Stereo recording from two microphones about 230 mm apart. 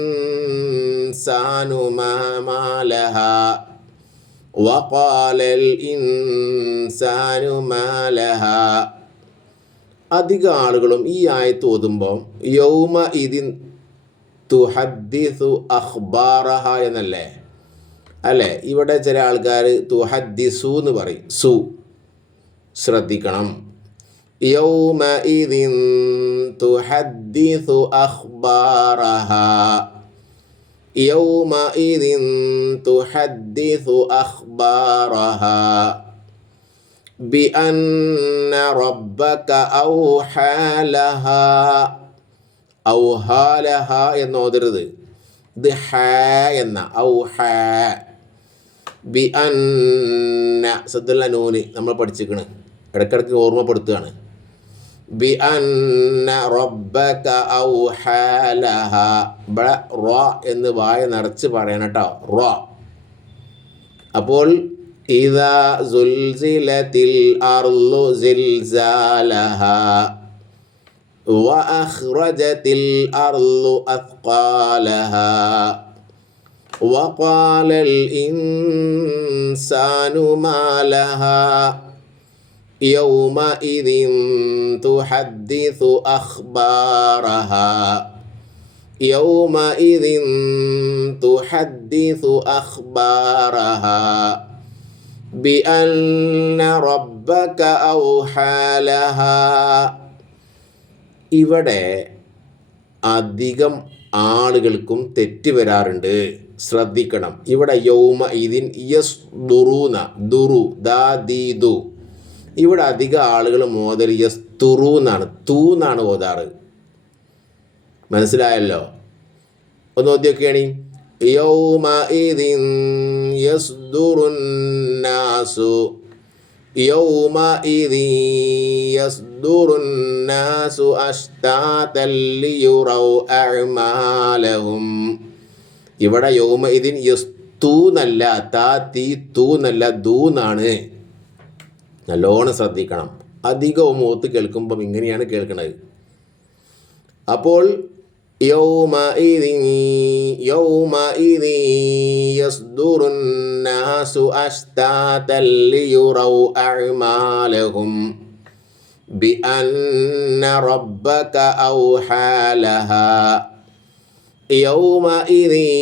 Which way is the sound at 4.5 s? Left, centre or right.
Centre.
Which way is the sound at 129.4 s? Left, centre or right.
Centre.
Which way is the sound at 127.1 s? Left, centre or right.
Centre.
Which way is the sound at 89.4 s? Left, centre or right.
Centre.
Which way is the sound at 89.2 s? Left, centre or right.
Right.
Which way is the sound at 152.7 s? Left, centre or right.
Centre.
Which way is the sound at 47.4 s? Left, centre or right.
Centre.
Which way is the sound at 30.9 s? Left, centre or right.
Centre.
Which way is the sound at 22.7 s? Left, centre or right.
Centre.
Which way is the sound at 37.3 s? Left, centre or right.
Centre.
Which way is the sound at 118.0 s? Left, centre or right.
Centre.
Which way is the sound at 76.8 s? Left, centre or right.
Centre.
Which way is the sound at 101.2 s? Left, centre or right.
Centre.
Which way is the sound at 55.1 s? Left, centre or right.
Centre.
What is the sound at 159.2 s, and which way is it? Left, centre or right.
Music, centre.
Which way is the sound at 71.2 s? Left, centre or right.
Centre.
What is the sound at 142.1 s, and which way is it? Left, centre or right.
Music, centre.